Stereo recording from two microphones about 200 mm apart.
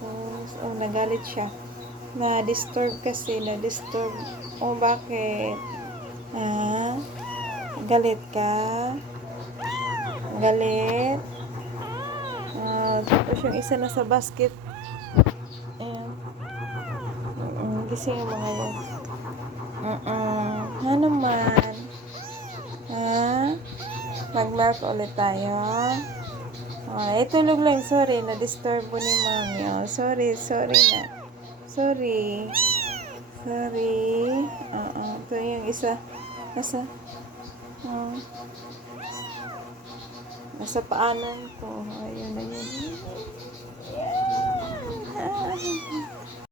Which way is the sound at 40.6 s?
35° right (ahead or behind).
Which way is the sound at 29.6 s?
40° right (ahead or behind).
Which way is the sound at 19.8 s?
35° right (ahead or behind).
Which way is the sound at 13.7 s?
50° right (ahead or behind).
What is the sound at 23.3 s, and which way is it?
Cat, 30° right (ahead or behind).